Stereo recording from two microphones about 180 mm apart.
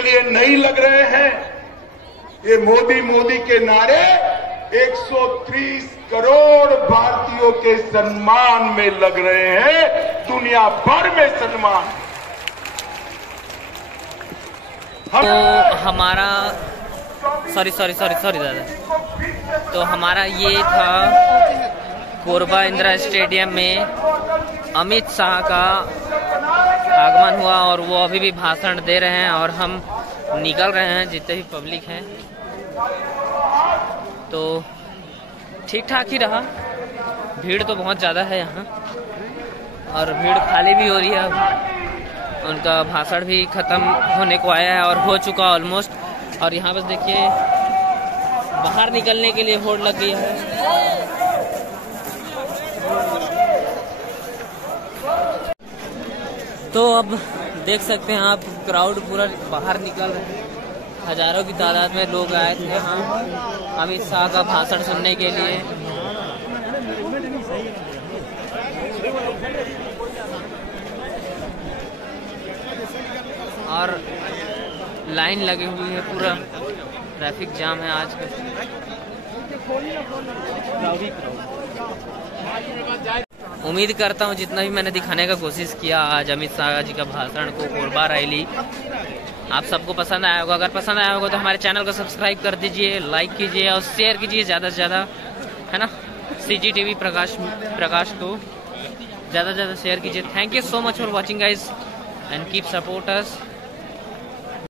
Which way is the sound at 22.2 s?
10° left (ahead or behind).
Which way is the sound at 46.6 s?
45° right (ahead or behind).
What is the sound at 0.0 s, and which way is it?
A man's voice, 35° left (ahead or behind).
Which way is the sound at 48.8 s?
40° right (ahead or behind).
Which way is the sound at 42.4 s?
20° left (ahead or behind).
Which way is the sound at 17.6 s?
5° right (ahead or behind).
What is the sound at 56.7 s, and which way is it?
Speech, 15° right (ahead or behind).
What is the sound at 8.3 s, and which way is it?
A man's voice, 5° left (ahead or behind).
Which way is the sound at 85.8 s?
10° right (ahead or behind).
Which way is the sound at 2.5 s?
55° left (ahead or behind).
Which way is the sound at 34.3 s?
15° left (ahead or behind).